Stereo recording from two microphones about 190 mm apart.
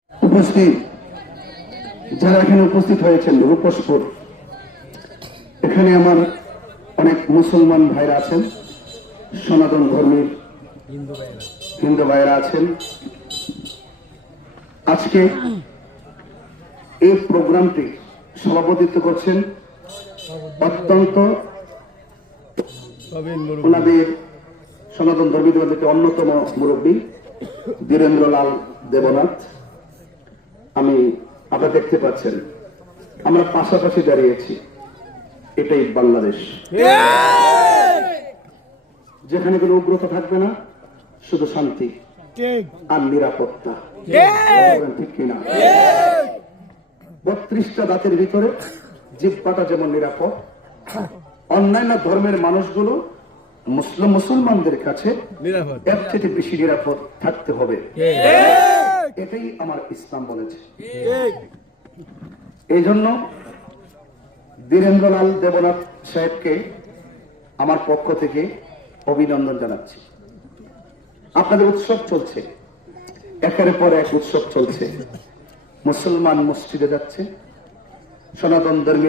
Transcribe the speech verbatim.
উপস্থিত যারা এখানে উপস্থিত হয়েছেন রূপসপুর, এখানে আমার অনেক মুসলমান ভাইরা আছেন, সনাতন ধর্মীর হিন্দু ভাইরা আছেন। আজকে এই প্রোগ্রামটি সভাপতিত্ব করছেন অত্যন্ত ওনাদের সনাতন ধর্মীদের অন্যতম মুরব্বী বীরেন্দ্রলাল দেবনাথ। আমি আপনারা দেখতে পাচ্ছেন আমরা পাশাপাশি দাঁড়িয়েছি, এটাই বাংলাদেশ, যেখানে কোনো উগ্রতা থাকবে না, শুধু শান্তি আর নিরাপত্তা। ঠিক কিনা? বত্রিশটা দাঁতের ভিতরে জিহ্বাটা যেমন নিরাপদ, অন্যান্য ধর্মের মানুষগুলো মুসলিম মুসলমানদের কাছে এর থেকে বেশি নিরাপদ থাকতে হবে। এটাই আমার ইসলাম বলেছে। এই জন্য বীরেন্দ্রলাল দেবনাথ সাহেবকে আমার পক্ষ থেকে অভিনন্দন জানাচ্ছি। আপনাদের উৎসব চলছে, একের পর এক উৎসব চলছে। মুসলমান মসজিদে যাচ্ছে, সনাতন ধর্মী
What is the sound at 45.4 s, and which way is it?
A man's voice, 35° right (ahead or behind).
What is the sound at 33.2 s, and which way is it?
A man's voice, 45° left (ahead or behind).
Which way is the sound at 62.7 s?
50° left (ahead or behind).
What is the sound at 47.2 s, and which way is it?
A man's voice, 45° left (ahead or behind).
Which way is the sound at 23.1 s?
45° left (ahead or behind).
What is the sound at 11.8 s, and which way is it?
A man's voice, 50° left (ahead or behind).